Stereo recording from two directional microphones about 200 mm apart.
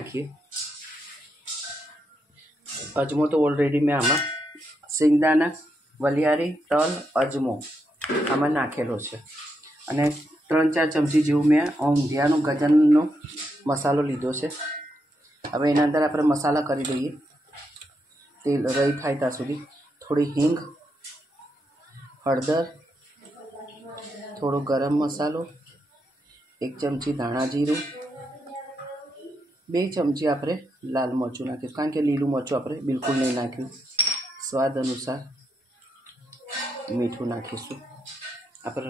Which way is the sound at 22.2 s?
20° right (ahead or behind).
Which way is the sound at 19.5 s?
15° right (ahead or behind).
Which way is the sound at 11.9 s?
15° right (ahead or behind).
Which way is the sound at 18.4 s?
15° right (ahead or behind).